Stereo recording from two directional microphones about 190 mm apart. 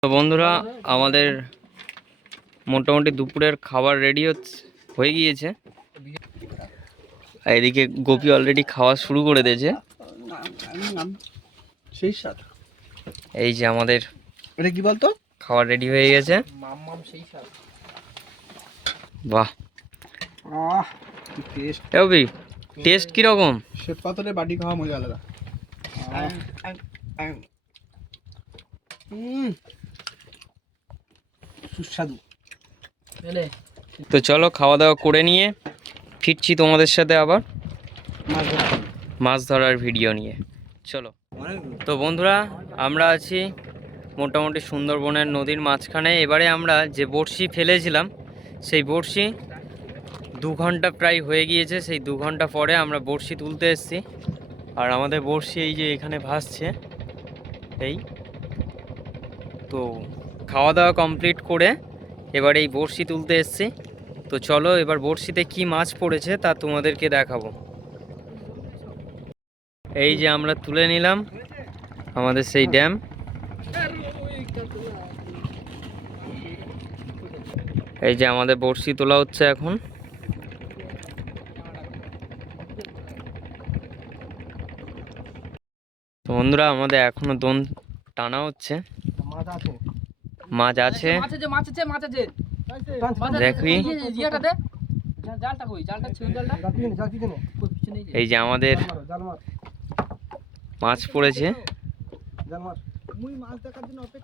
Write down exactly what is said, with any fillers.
তো বন্ধুরা আমাদের মোটামুটি দুপুরের খাবার রেডি হচ্ছে হয়ে গিয়েছে। এদিকে গোপী অলরেডি খাওয়া শুরু করে দিয়েছে। সেই স্বাদ। এই যে আমাদের এটা কি বলতো খাবার রেডি হয়ে গেছে। মাম্মাম সেই স্বাদ। বাহ আহ কি টেস্ট। এবি টেস্ট কি রকম? শ্বেত পাথরের বাটি খাওয়া মজা আলাদা। হুম সুস্বাদু। তো চলো খাওয়া দাওয়া করে নিয়ে ফিরছি তোমাদের সাথে আবার মাছ ধরার ভিডিও নিয়ে। চলো। তো বন্ধুরা আমরা আছি মোটামুটি সুন্দরবনের নদীর মাঝখানে। এবারে আমরা যে বড়শি ফেলেছিলাম সেই বড়শি দু ঘন্টা প্রায় হয়ে গিয়েছে। সেই দু ঘন্টা পরে আমরা বড়শি তুলতে এসেছি। আর আমাদের বড়শি এই যে এখানে ভাসছে। এই তো খাওয়া দাওয়া কমপ্লিট করে এবার এই বড়শি তুলতে এসেছি। তো চলো এবার বড়শিতে কি মাছ পড়েছে তা তোমাদেরকে দেখাবো। এই যে আমরা তুলে নিলাম আমাদের সেই ড্যাম। এই যে আমাদের বড়শি তোলা হচ্ছে এখন। তো বন্ধুরা আমাদের এখনো দোন টানা হচ্ছে। মাছ আছে দেখি। এই যে আমাদের মাছ পড়েছে।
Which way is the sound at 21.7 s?
5° left (ahead or behind).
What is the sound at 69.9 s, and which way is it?
Speech, 10° right (ahead or behind).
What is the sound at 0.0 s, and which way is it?
Speech, 5° left (ahead or behind).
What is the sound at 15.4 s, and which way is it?
Speech, 5° right (ahead or behind).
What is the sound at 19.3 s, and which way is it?
Speech, 5° left (ahead or behind).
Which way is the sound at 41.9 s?
Centre (ahead or behind).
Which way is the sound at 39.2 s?
Centre (ahead or behind).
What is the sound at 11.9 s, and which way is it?
Speech, 25° left (ahead or behind).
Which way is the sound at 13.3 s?
Centre (ahead or behind).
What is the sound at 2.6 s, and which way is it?
Speech, 5° left (ahead or behind).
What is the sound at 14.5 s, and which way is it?
Speech, 50° left (ahead or behind).